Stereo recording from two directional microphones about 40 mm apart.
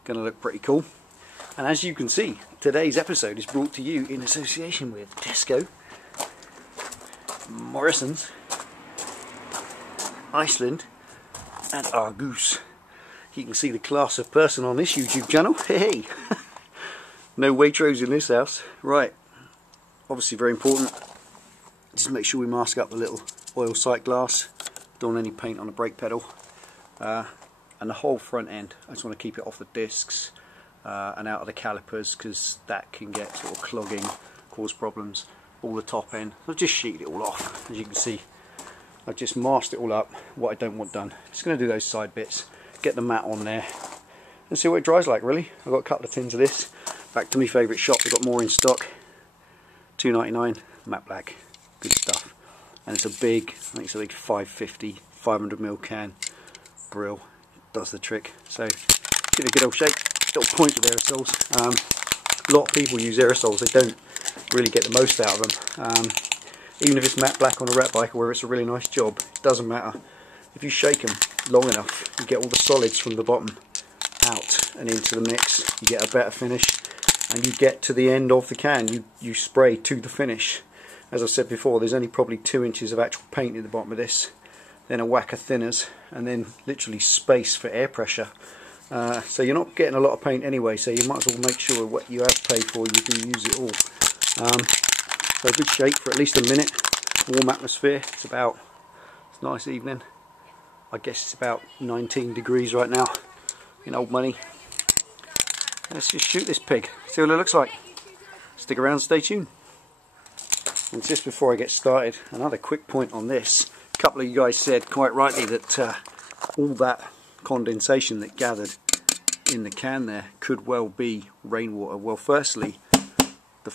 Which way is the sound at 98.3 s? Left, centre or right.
Right.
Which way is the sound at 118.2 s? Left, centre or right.
Centre.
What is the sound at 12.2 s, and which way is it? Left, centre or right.
Speech, right.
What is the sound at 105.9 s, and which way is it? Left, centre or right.
Speech, right.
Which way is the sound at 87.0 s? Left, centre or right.
Right.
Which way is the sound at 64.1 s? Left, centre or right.
Right.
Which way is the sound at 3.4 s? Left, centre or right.
Right.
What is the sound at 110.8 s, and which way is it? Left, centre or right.
Speech, right.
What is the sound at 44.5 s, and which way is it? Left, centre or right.
Speech, right.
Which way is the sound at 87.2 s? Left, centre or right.
Right.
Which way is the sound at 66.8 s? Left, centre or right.
Centre.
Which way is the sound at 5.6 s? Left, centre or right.
Right.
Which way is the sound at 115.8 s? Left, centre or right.
Right.